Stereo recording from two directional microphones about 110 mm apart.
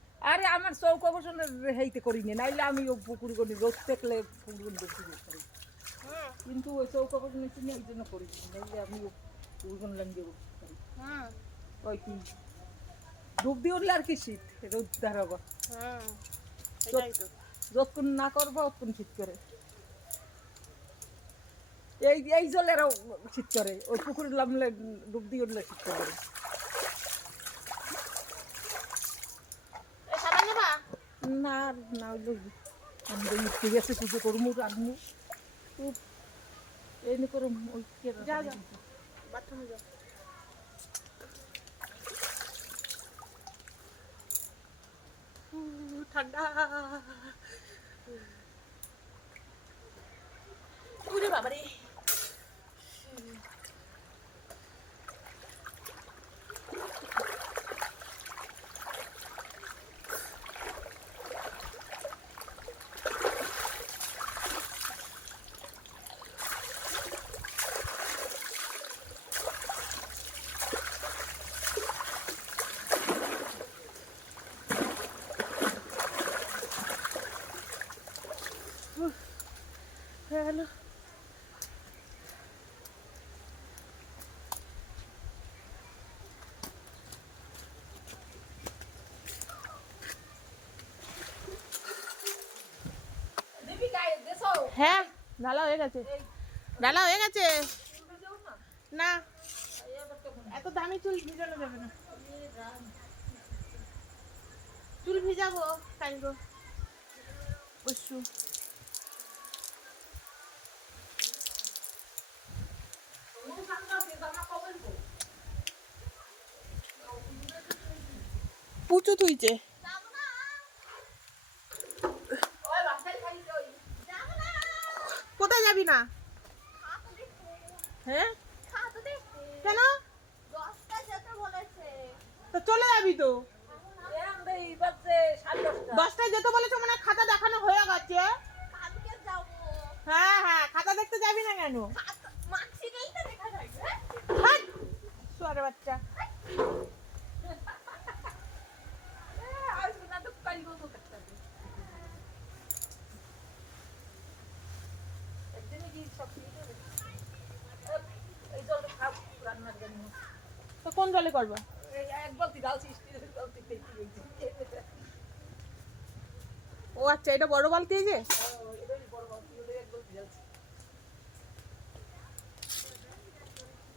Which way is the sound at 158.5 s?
25° right (ahead or behind).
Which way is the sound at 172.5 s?
45° left (ahead or behind).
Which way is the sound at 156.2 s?
15° right (ahead or behind).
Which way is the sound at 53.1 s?
15° left (ahead or behind).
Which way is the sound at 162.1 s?
10° right (ahead or behind).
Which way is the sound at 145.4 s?
20° right (ahead or behind).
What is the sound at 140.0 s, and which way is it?
Speech, 30° right (ahead or behind).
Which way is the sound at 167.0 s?
30° right (ahead or behind).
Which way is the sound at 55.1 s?
15° left (ahead or behind).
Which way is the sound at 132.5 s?
30° right (ahead or behind).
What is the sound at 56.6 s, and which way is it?
Trickle, 15° left (ahead or behind).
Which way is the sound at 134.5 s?
30° right (ahead or behind).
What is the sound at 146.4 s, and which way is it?
Dog, 15° right (ahead or behind).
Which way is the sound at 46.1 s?
5° right (ahead or behind).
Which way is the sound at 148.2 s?
25° right (ahead or behind).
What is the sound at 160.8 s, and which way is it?
A woman's voice, 25° right (ahead or behind).